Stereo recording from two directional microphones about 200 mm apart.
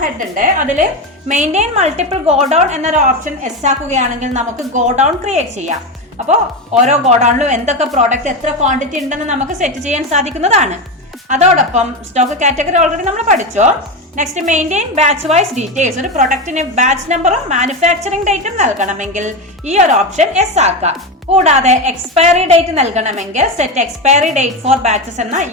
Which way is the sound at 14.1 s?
40° right (ahead or behind).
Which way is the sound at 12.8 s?
35° right (ahead or behind).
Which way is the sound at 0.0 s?
40° right (ahead or behind).